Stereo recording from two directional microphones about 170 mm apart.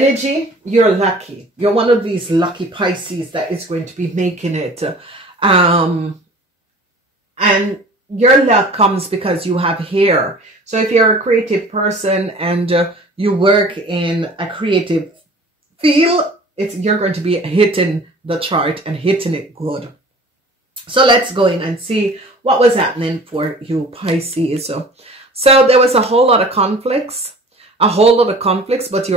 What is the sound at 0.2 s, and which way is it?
Speech, 45° right (ahead or behind).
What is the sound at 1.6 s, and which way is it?
Speech, 30° right (ahead or behind).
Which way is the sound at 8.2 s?
40° right (ahead or behind).